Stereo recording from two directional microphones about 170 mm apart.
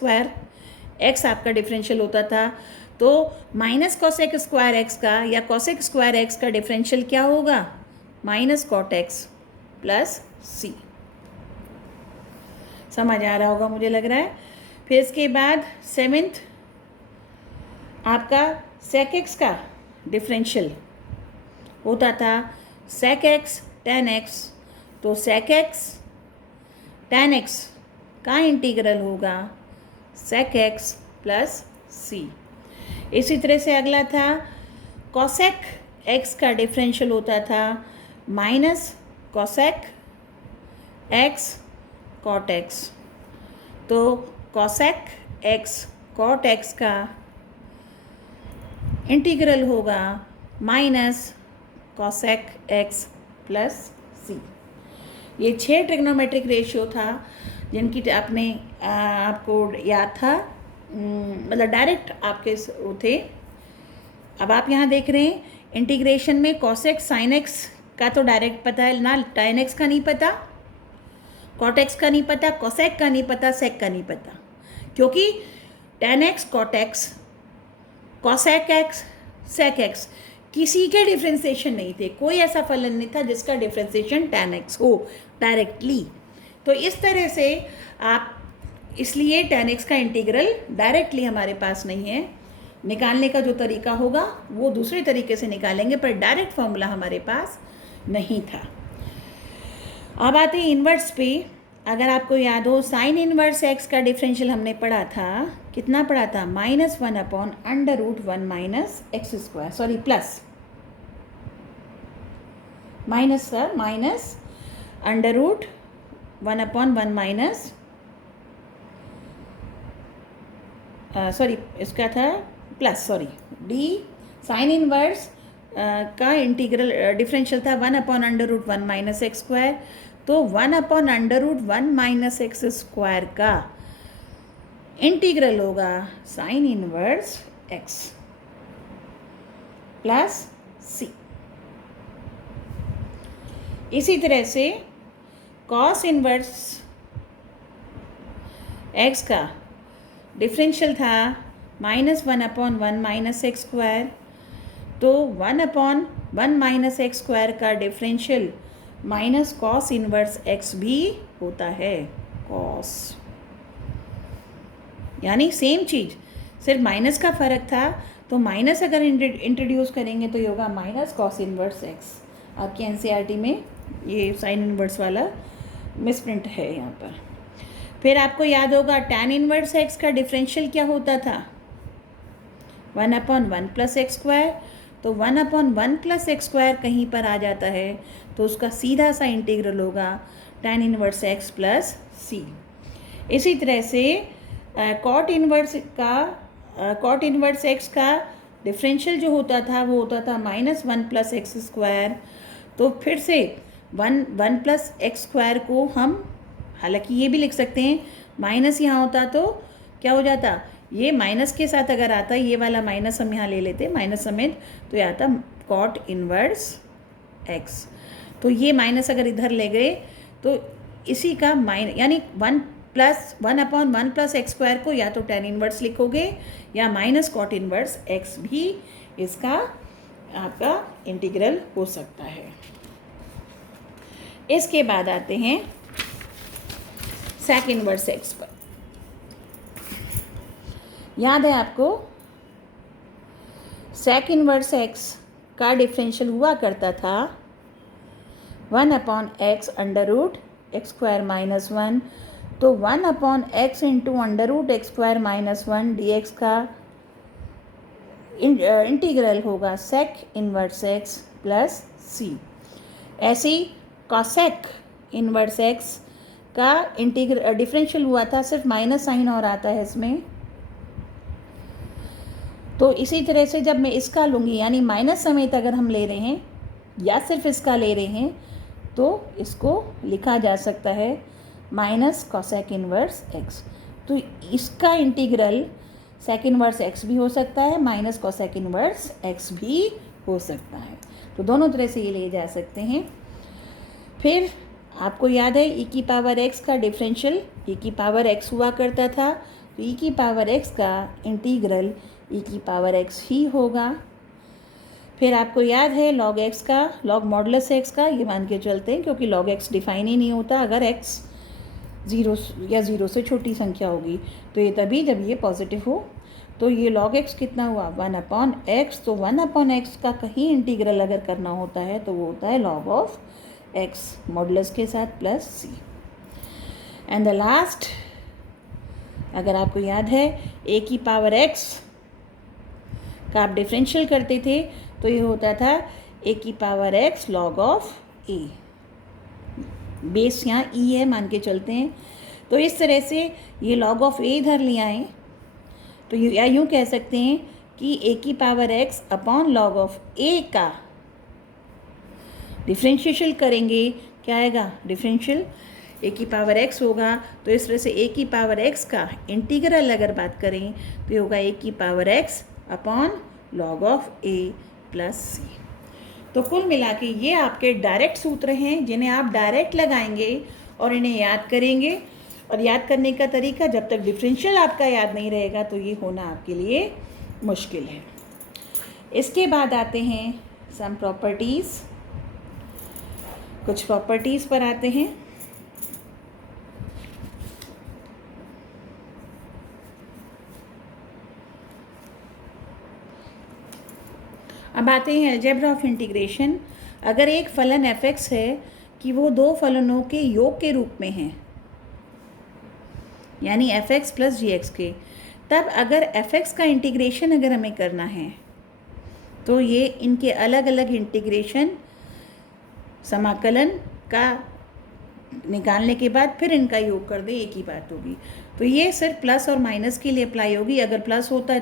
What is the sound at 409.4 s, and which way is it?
Speech, 45° left (ahead or behind).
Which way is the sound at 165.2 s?
45° left (ahead or behind).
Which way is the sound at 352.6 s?
40° left (ahead or behind).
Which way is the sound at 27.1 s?
50° left (ahead or behind).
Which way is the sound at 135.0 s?
45° left (ahead or behind).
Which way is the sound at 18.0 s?
35° left (ahead or behind).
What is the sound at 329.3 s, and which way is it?
A woman's voice, 35° left (ahead or behind).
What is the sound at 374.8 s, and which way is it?
A woman's voice, 40° left (ahead or behind).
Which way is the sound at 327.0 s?
30° left (ahead or behind).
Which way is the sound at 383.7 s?
40° left (ahead or behind).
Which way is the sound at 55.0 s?
35° left (ahead or behind).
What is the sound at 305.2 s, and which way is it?
A woman's voice, 30° left (ahead or behind).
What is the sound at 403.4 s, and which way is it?
Speech, 50° left (ahead or behind).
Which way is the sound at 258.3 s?
25° left (ahead or behind).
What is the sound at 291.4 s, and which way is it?
A woman's voice, 25° left (ahead or behind).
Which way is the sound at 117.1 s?
40° left (ahead or behind).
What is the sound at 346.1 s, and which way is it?
A woman's voice, 40° left (ahead or behind).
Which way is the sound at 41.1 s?
45° left (ahead or behind).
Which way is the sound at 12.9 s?
40° left (ahead or behind).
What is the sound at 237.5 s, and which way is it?
A woman's voice, 40° left (ahead or behind).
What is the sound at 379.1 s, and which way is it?
A woman's voice, 35° left (ahead or behind).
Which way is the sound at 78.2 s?
45° left (ahead or behind).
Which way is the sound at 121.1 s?
35° left (ahead or behind).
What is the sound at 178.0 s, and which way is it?
A woman's voice, 40° left (ahead or behind).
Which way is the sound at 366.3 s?
45° left (ahead or behind).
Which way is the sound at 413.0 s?
45° left (ahead or behind).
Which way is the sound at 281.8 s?
25° left (ahead or behind).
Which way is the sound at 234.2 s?
35° left (ahead or behind).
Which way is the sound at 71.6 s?
50° left (ahead or behind).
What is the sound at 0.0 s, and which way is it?
A woman's voice, 50° left (ahead or behind).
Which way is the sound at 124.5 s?
35° left (ahead or behind).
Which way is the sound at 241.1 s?
25° left (ahead or behind).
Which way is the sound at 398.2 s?
45° left (ahead or behind).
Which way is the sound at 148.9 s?
40° left (ahead or behind).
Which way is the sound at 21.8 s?
45° left (ahead or behind).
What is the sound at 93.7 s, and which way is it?
A woman's voice, 45° left (ahead or behind).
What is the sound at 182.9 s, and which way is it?
A woman's voice, 40° left (ahead or behind).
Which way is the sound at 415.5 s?
55° left (ahead or behind).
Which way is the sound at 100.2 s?
40° left (ahead or behind).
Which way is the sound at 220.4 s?
45° left (ahead or behind).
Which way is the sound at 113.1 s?
35° left (ahead or behind).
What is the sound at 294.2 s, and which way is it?
A woman's voice, 30° left (ahead or behind).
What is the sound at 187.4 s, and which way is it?
A woman's voice, 45° left (ahead or behind).